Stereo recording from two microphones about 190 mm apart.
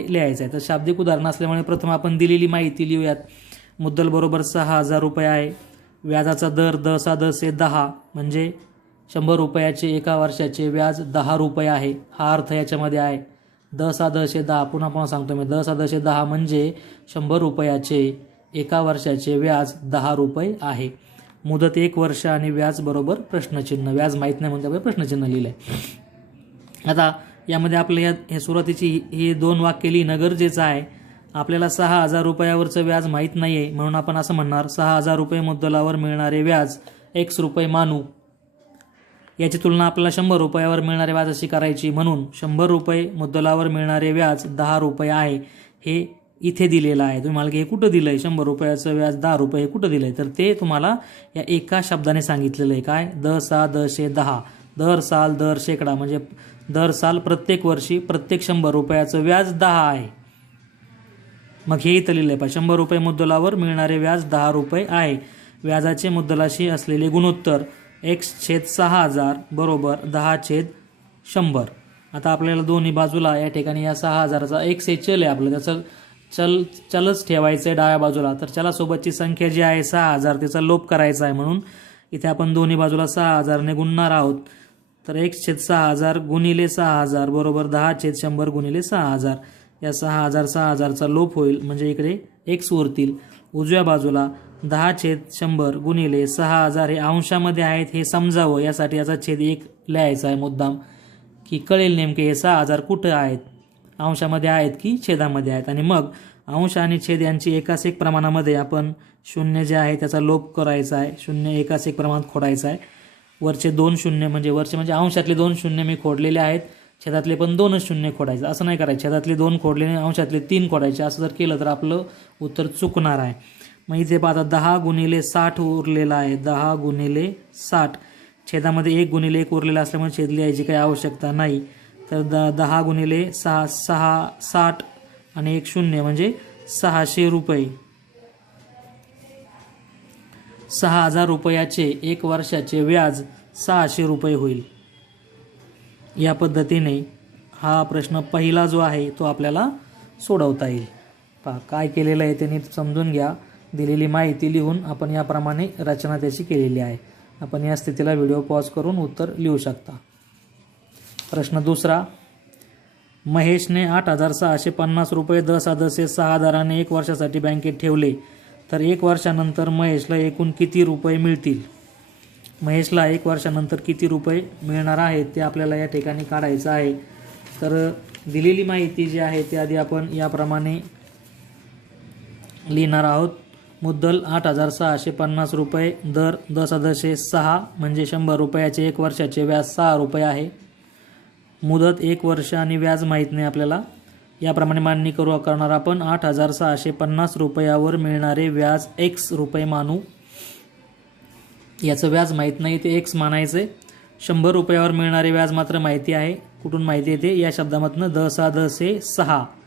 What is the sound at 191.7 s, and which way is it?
A man's voice, 50° right (ahead or behind).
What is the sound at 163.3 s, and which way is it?
Speech, 40° right (ahead or behind).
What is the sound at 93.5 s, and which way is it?
A man's voice, 45° right (ahead or behind).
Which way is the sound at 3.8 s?
45° right (ahead or behind).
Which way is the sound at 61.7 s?
40° right (ahead or behind).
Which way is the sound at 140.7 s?
40° right (ahead or behind).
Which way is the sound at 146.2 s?
40° right (ahead or behind).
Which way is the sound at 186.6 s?
45° right (ahead or behind).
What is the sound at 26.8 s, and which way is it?
Speech, 40° right (ahead or behind).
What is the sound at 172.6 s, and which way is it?
Speech, 40° right (ahead or behind).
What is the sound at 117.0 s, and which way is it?
Speech, 30° right (ahead or behind).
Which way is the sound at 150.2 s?
10° right (ahead or behind).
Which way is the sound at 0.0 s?
40° right (ahead or behind).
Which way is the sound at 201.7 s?
30° right (ahead or behind).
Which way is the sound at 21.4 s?
45° right (ahead or behind).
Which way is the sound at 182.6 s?
30° right (ahead or behind).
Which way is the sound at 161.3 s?
25° right (ahead or behind).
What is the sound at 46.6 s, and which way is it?
A man's voice, 40° right (ahead or behind).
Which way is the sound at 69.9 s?
40° right (ahead or behind).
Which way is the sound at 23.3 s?
35° right (ahead or behind).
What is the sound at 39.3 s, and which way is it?
Speech, 45° right (ahead or behind).